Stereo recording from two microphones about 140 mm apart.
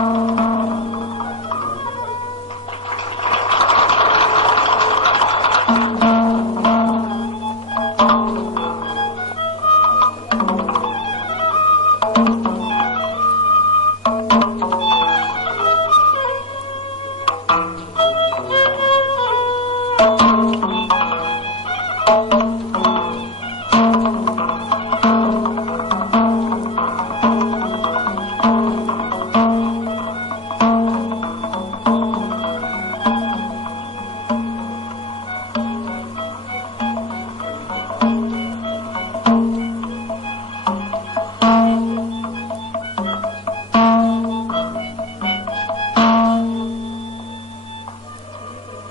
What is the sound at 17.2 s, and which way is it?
Music, 40° left (ahead or behind).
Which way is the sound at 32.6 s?
40° left (ahead or behind).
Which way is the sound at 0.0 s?
40° left (ahead or behind).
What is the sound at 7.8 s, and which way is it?
Music, 40° left (ahead or behind).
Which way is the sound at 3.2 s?
40° left (ahead or behind).